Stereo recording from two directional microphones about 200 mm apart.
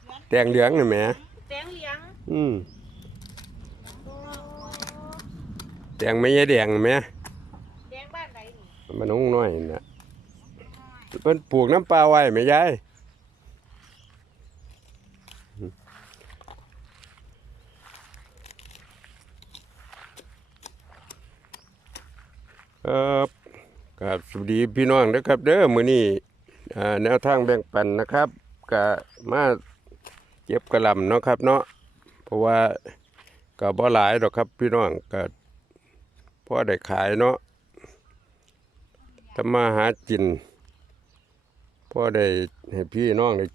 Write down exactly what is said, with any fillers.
แตงเหลืองนี่แหมแตงเหลืองอืมแตงไม่ใช่แดงไหมแดงบ้านไหนนี่มันน้องน้อยน่ะเพิ่นปลูกน้ำปลาไว้ไหมยายครับครับสวัสดีพี่น้องนะครับเด้อมื้อนี้แนวทางแบ่งปันนะครับก็มาเก็บกระหล่ำเนาะครับเนาะเพราะว่าก็บ่หลายดอกครับพี่น้องก็พอได้ขายเนาะทำมาหากินพอได้ให้พี่น้องได้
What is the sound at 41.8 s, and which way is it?
Speech, 15° right (ahead or behind).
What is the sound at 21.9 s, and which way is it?
Walk, 55° left (ahead or behind).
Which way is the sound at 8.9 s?
20° right (ahead or behind).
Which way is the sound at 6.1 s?
Centre (ahead or behind).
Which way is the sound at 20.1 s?
35° left (ahead or behind).